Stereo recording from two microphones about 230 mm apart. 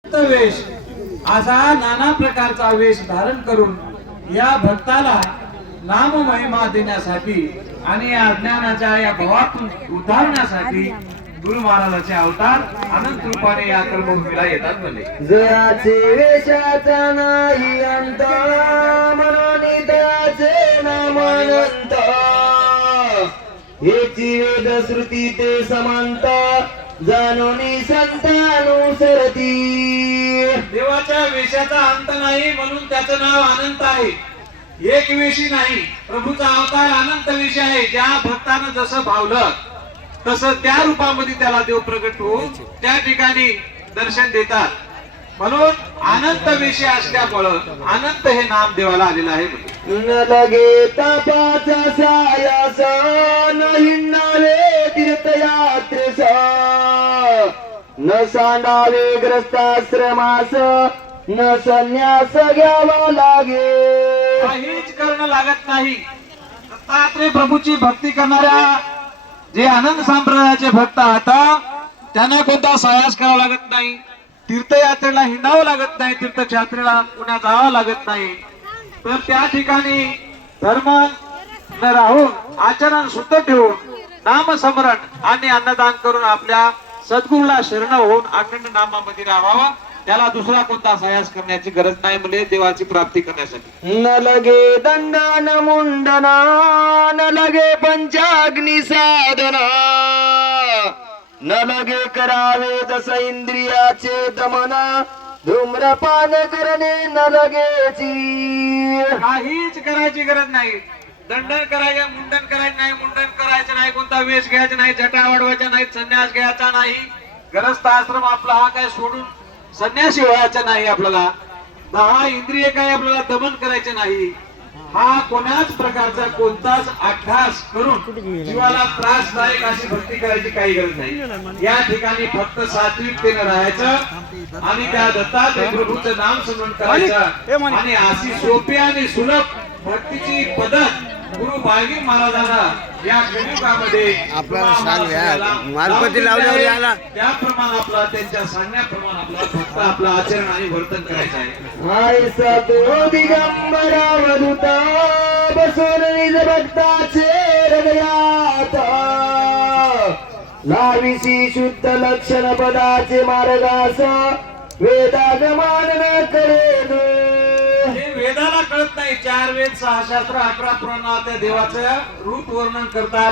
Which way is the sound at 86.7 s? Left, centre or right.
Right.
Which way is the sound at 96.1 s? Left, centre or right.
Right.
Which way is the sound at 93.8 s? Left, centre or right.
Right.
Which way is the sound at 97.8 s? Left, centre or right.
Right.